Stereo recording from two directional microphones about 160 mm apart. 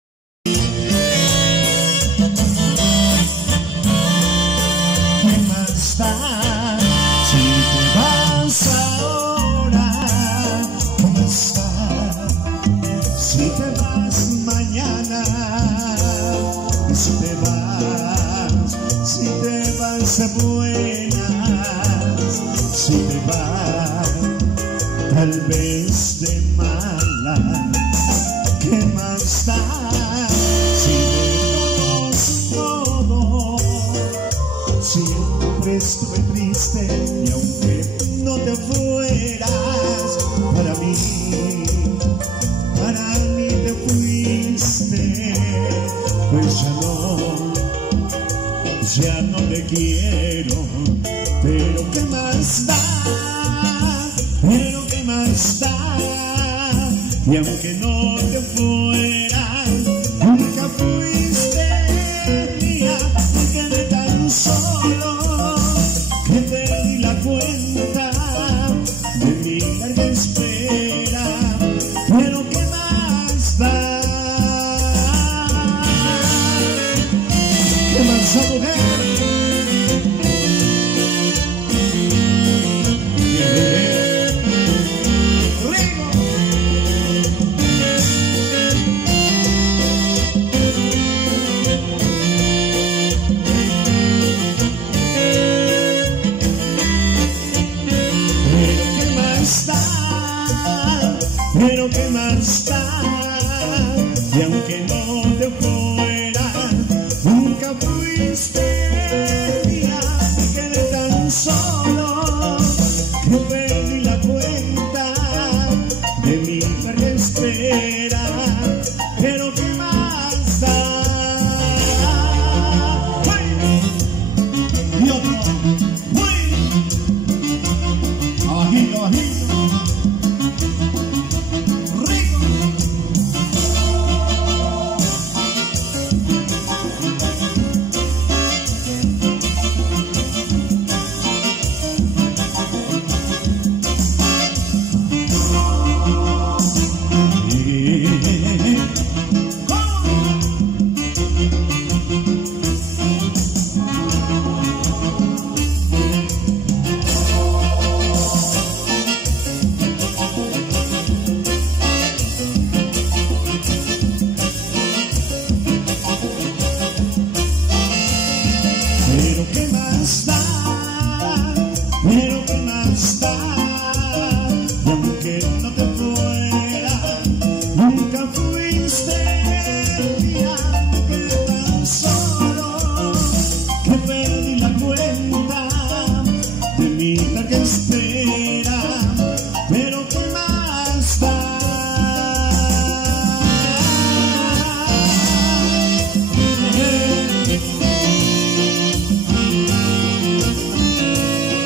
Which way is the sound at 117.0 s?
35° right (ahead or behind).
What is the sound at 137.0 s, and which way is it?
Music, 20° right (ahead or behind).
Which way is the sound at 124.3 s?
25° right (ahead or behind).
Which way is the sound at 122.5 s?
15° right (ahead or behind).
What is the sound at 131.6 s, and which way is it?
Music, 20° right (ahead or behind).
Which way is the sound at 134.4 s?
20° right (ahead or behind).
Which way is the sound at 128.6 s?
25° right (ahead or behind).